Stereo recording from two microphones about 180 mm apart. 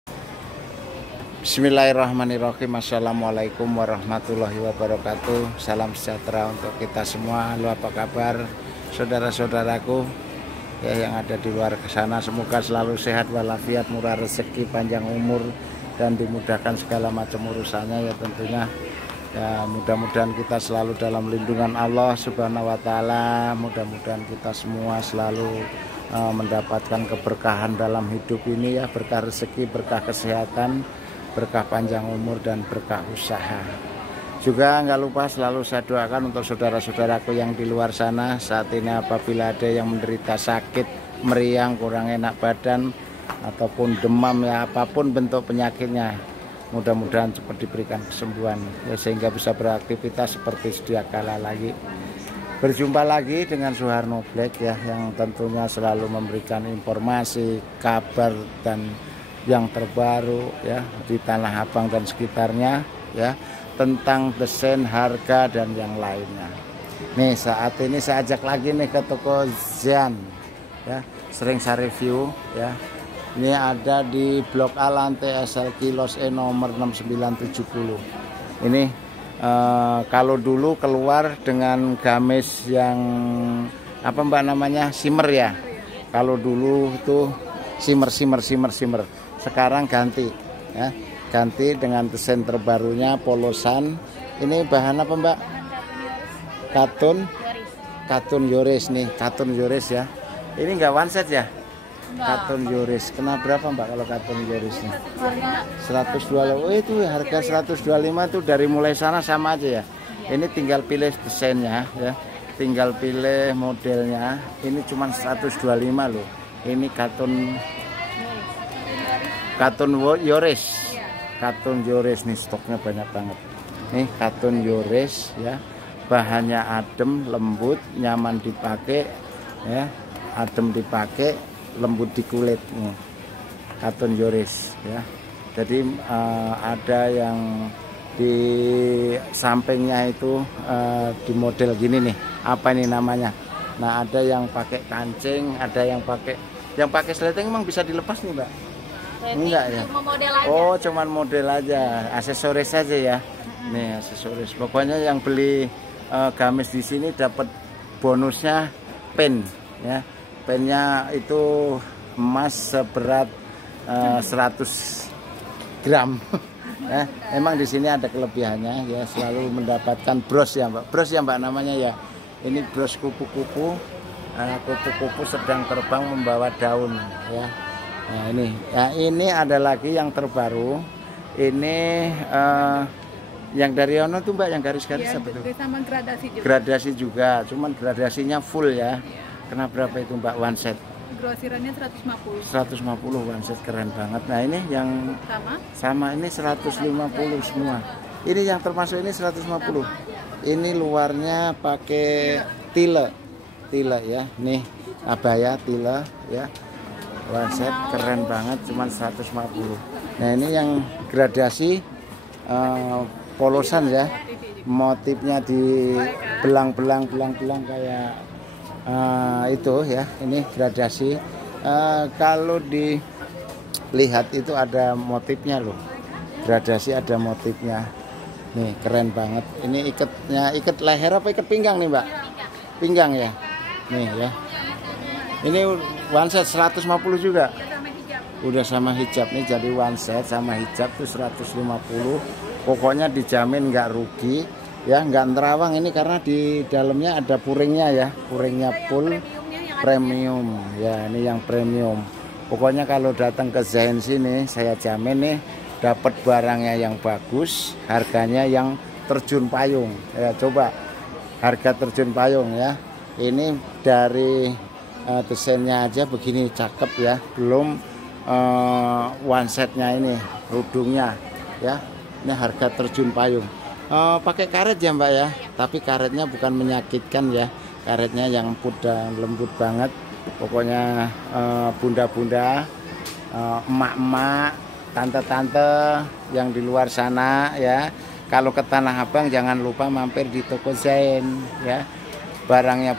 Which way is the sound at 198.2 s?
15° right (ahead or behind).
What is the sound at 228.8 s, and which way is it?
Speech, 30° right (ahead or behind).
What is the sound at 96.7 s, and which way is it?
Speech, 40° right (ahead or behind).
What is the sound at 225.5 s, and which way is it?
Speech, 10° right (ahead or behind).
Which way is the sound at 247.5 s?
10° right (ahead or behind).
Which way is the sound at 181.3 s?
10° right (ahead or behind).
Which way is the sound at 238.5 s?
35° right (ahead or behind).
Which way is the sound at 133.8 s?
15° right (ahead or behind).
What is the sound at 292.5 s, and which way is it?
Speech, centre (ahead or behind).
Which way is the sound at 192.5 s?
10° right (ahead or behind).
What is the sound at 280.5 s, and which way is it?
Speech, 10° right (ahead or behind).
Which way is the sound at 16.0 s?
15° right (ahead or behind).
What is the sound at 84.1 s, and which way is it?
Speech, 5° left (ahead or behind).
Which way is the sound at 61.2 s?
5° left (ahead or behind).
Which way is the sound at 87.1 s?
20° right (ahead or behind).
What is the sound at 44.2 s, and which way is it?
Speech, 10° right (ahead or behind).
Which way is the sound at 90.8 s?
20° right (ahead or behind).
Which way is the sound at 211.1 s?
10° right (ahead or behind).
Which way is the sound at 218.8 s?
30° right (ahead or behind).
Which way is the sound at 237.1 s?
10° right (ahead or behind).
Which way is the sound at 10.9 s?
Centre (ahead or behind).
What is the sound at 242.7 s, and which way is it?
Speech, 10° right (ahead or behind).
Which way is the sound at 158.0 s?
10° right (ahead or behind).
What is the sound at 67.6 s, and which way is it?
Speech, 15° right (ahead or behind).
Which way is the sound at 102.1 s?
25° right (ahead or behind).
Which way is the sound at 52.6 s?
10° right (ahead or behind).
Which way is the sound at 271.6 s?
20° right (ahead or behind).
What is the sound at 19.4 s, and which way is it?
Speech, 5° right (ahead or behind).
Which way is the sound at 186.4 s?
5° right (ahead or behind).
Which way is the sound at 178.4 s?
30° right (ahead or behind).